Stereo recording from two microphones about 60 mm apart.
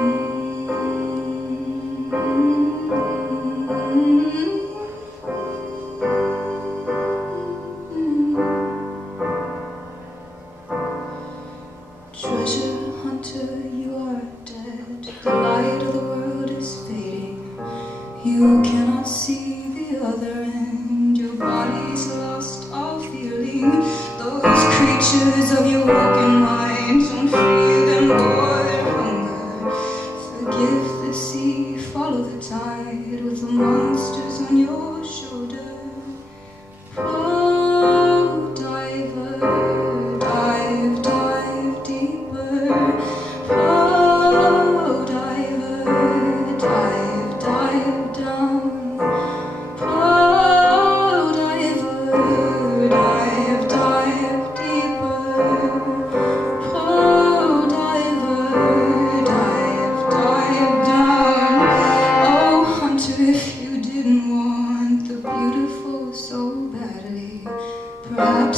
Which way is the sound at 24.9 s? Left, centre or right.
Centre.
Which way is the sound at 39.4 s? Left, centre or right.
Right.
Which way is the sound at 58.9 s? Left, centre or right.
Centre.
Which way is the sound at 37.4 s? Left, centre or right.
Left.